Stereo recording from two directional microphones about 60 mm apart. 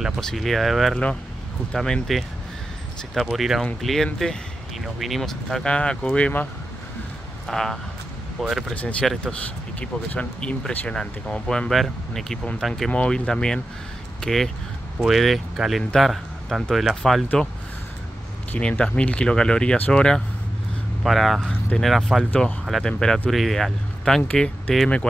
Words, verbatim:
la posibilidad de verlo. Justamente se está por ir a un cliente y nos vinimos hasta acá a Covema a poder presenciar estos equipos que son impresionantes. Como pueden ver, un equipo, un tanque móvil también que puede calentar tanto el asfalto, quinientas mil kilocalorías hora, para tener asfalto a la temperatura ideal. Tanque T M cuarenta.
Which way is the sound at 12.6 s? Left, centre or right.
Centre.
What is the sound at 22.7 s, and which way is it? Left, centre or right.
Speech, centre.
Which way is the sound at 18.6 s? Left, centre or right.
Centre.